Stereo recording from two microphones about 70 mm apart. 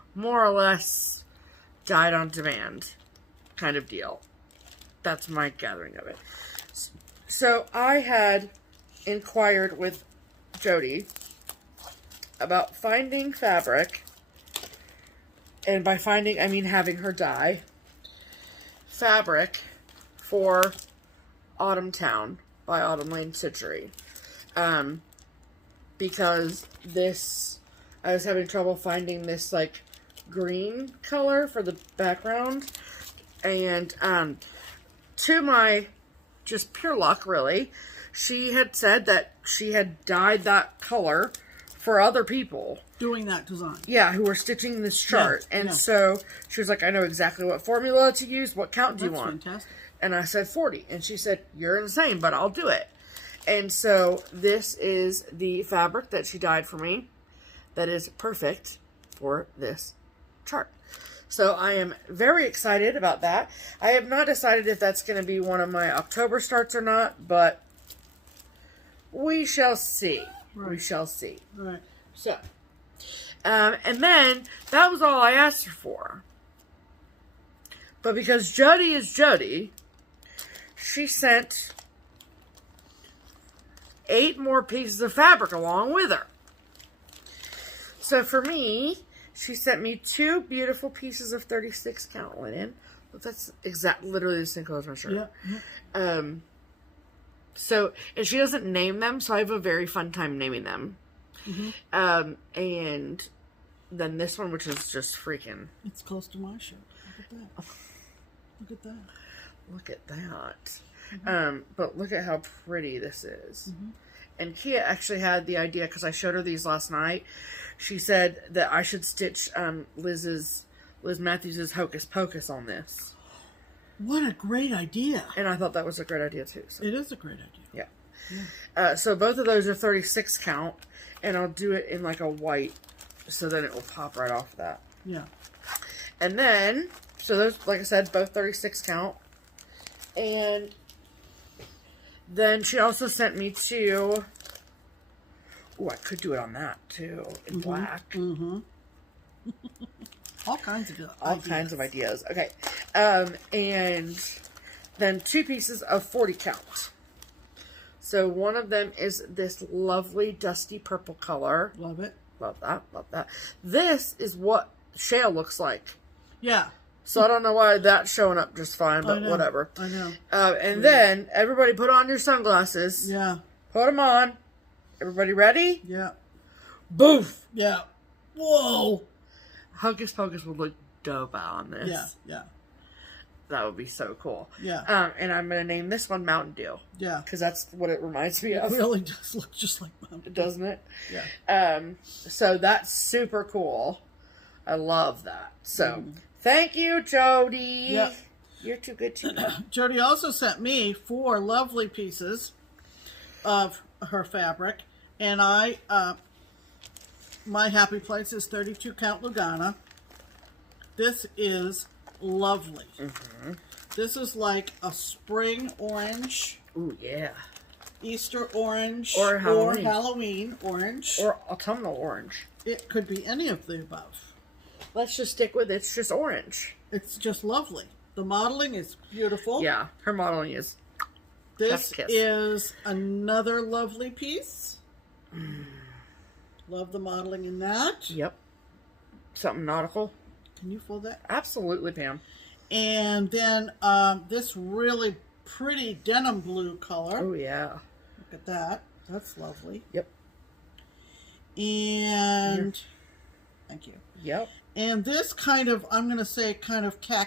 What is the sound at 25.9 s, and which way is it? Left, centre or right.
A woman's voice, right.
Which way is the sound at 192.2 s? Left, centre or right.
Right.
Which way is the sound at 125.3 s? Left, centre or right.
Right.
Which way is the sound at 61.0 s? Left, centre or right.
Right.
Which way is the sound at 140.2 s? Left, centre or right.
Right.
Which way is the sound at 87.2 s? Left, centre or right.
Right.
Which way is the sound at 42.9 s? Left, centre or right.
Left.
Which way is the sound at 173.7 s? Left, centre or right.
Right.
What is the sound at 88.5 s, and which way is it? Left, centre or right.
A woman's voice, right.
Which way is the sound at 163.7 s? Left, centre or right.
Right.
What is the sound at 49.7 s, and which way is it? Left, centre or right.
Speech, right.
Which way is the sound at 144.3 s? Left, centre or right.
Right.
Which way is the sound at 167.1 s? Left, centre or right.
Right.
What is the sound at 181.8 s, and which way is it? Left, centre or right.
Speech, left.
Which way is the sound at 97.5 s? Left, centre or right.
Right.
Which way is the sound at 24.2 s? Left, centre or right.
Right.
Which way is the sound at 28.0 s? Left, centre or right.
Right.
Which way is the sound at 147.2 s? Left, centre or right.
Right.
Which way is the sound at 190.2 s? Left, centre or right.
Right.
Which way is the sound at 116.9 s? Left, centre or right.
Right.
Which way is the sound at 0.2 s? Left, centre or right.
Right.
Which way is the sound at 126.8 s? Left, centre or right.
Left.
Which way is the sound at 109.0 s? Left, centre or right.
Right.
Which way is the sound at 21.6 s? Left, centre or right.
Right.